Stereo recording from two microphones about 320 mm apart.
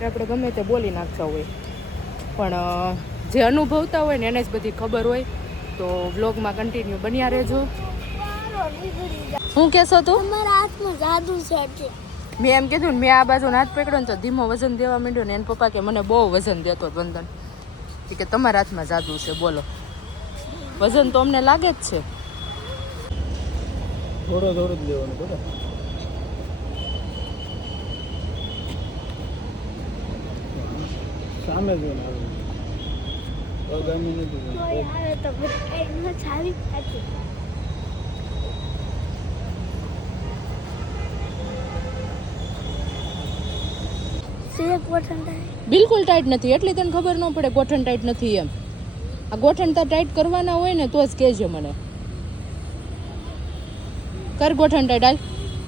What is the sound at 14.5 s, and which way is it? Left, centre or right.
A woman's voice, left.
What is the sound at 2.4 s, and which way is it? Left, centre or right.
Speech, centre.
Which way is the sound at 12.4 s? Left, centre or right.
Centre.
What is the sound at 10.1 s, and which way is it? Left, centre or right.
Speech, centre.